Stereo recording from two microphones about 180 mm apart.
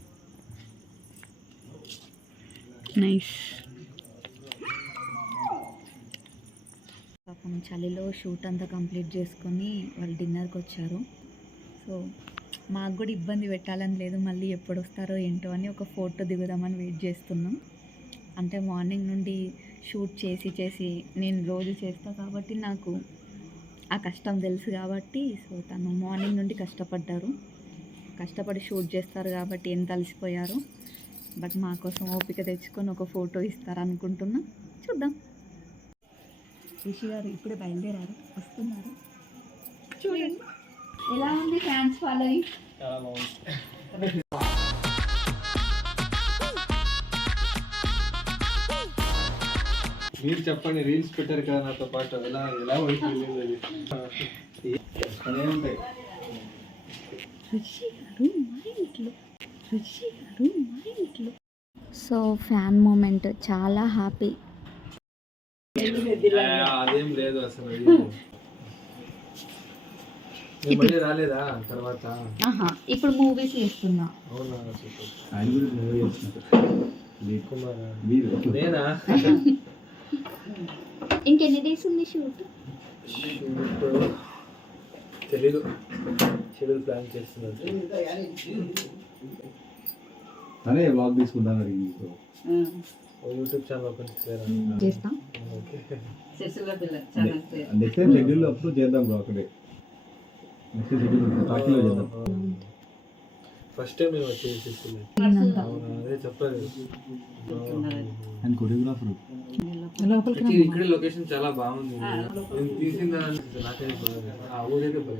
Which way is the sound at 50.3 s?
20° left (ahead or behind).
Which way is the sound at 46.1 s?
Centre (ahead or behind).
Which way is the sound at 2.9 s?
Centre (ahead or behind).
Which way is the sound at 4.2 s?
25° left (ahead or behind).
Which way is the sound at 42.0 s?
30° left (ahead or behind).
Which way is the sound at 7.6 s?
10° left (ahead or behind).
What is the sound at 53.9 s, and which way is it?
Speech, 10° left (ahead or behind).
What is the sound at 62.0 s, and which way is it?
A woman's voice, 20° left (ahead or behind).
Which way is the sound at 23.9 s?
10° left (ahead or behind).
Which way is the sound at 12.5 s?
10° left (ahead or behind).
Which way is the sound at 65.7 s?
5° left (ahead or behind).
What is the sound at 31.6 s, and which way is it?
Speech, 5° left (ahead or behind).